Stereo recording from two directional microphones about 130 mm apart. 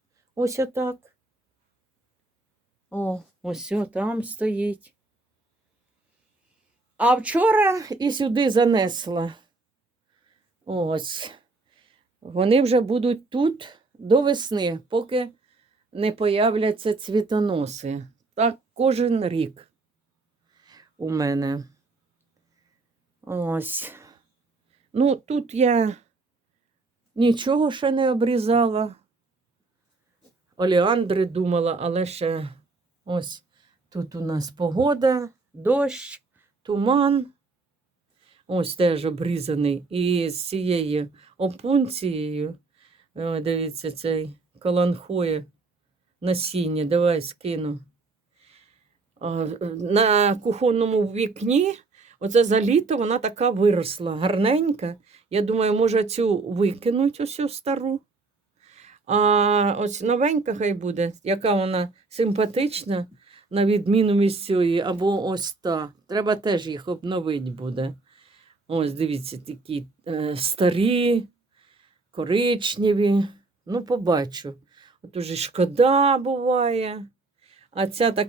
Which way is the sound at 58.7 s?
60° right (ahead or behind).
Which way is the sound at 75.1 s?
55° right (ahead or behind).